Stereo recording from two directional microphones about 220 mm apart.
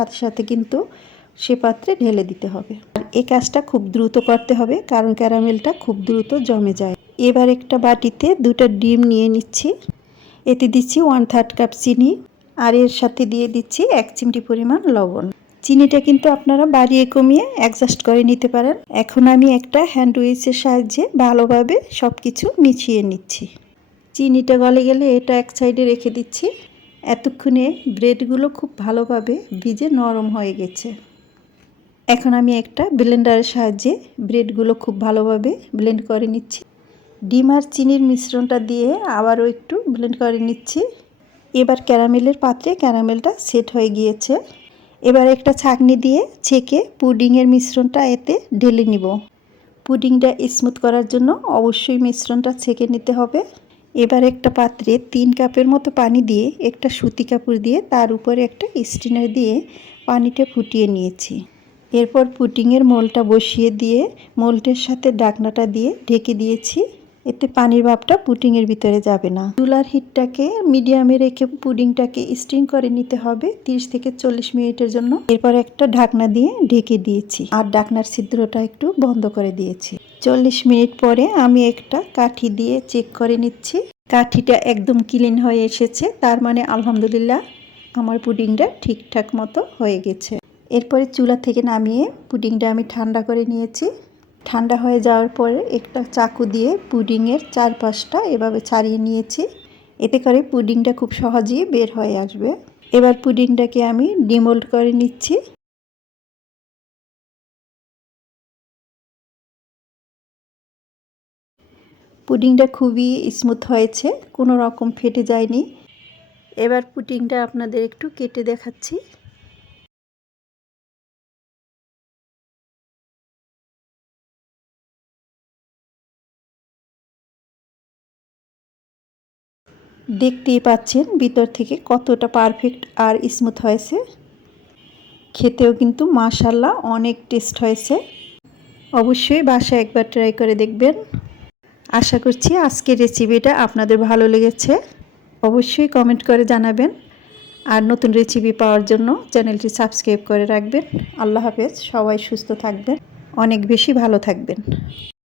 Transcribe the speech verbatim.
সাথে সাথে কিন্তু সে পাত্রে ঢেলে দিতে হবে। আর এই কাজটা খুব দ্রুত করতে হবে, কারণ ক্যারামেলটা খুব দ্রুত জমে যায়। এবার একটা বাটিতে দুটো ডিম নিয়ে নিচ্ছি, এতে দিচ্ছি ওয়ান থার্ড কাপ চিনি, আর এর সাথে দিয়ে দিচ্ছি এক চিমটি পরিমাণ লবণ। চিনিটা কিন্তু আপনারা বাড়িয়ে কমিয়ে অ্যাডজাস্ট করে নিতে পারেন। এখন আমি একটা হ্যান্ড উইচের সাহায্যে ভালোভাবে সব কিছু মিশিয়ে নিচ্ছি। চিনিটা গলে গেলে এটা এক সাইডে রেখে দিচ্ছি। এতক্ষণে ব্রেডগুলো খুব ভালোভাবে ভিজে নরম হয়ে গেছে। এখন আমি একটা ব্লেন্ডারের সাহায্যে ব্রেডগুলো খুব ভালোভাবে ব্লেন্ড করে নিচ্ছি। ডিম আর চিনির মিশ্রণটা দিয়ে আবারও একটু ব্লেন্ড করে নিচ্ছি। এবার ক্যারামেলের পাত্রে ক্যারামেলটা সেট হয়ে গিয়েছে। এবার একটা ছাঁকনি দিয়ে ছেঁকে পুডিংয়ের মিশ্রণটা এতে ঢেলে নিব। পুডিংটা স্মুথ করার জন্য অবশ্যই মিশ্রণটা ছেঁকে নিতে হবে। এবার একটা পাত্রে তিন কাপের মতো পানি দিয়ে একটা সুতি কাপড় দিয়ে তার উপরে একটা স্টিনার দিয়ে পানিটা ফুটিয়ে নিয়েছি। এরপর পুডিংয়ের মোলটা বসিয়ে দিয়ে মোলটের সাথে ঢাকনাটা দিয়ে ঢেকে দিয়েছি। এতে পানির ভাবটা পুডিংয়ের ভিতরে যাবে না। চুলার হিটটাকে মিডিয়ামে রেখে পুডিংটাকে স্টিম করে নিতে হবে তিরিশ থেকে চল্লিশ মিনিটের জন্য। এরপর একটা ঢাকনা দিয়ে ঢেকে দিয়েছি আর ঢাকনার ছিদ্রটা একটু বন্ধ করে দিয়েছি। চল্লিশ মিনিট পরে আমি একটা কাঠি দিয়ে চেক করে নিচ্ছি। কাঠিটা একদম ক্লিন হয়ে এসেছে, তার মানে আলহামদুলিল্লাহ আমার পুডিংটা ঠিকঠাক মতো হয়ে গেছে। এরপরে চুলা থেকে নামিয়ে পুডিংটা আমি ঠান্ডা করে নিয়েছি। ঠান্ডা হয়ে যাওয়ার পরে একটা চাকু দিয়ে পুডিংয়ের চারপাশটা এভাবে ছাড়িয়ে নিয়েছি। এতে করে পুডিংটা খুব সহজেই বের হয়ে আসবে। এবার পুডিংটাকে আমি ডিমোল্ড করে নিচ্ছি। পুডিংটা খুবই স্মুথ হয়েছে, কোনো রকম ফেটে যায়নি। এবার পুডিংটা আপনাদের একটু কেটে দেখাচ্ছি। দেখতেই পাচ্ছেন ভিতর থেকে কতটা পারফেক্ট আর স্মুথ হয়েছে। খেতেও কিন্তু মাশাআল্লাহ অনেক টেস্ট হয়েছে। অবশ্যই বাসায় একবার ট্রাই করে দেখবেন। আশা করছি আজকের রেসিপিটা আপনাদের ভালো লেগেছে। অবশ্যই কমেন্ট করে জানাবেন। আর নতুন রেসিপি পাওয়ার জন্য চ্যানেলটি সাবস্ক্রাইব করে রাখবেন। আল্লাহ হাফেজ। সবাই সুস্থ থাকবেন, অনেক বেশি ভালো থাকবেন।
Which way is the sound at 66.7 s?
25° left (ahead or behind).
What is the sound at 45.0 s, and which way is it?
A woman's voice, 25° left (ahead or behind).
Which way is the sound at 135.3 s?
20° left (ahead or behind).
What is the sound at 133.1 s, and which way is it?
A woman's voice, 20° left (ahead or behind).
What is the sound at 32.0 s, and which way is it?
A woman's voice, 25° left (ahead or behind).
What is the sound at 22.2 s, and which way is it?
A woman's voice, 30° left (ahead or behind).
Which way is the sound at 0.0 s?
20° left (ahead or behind).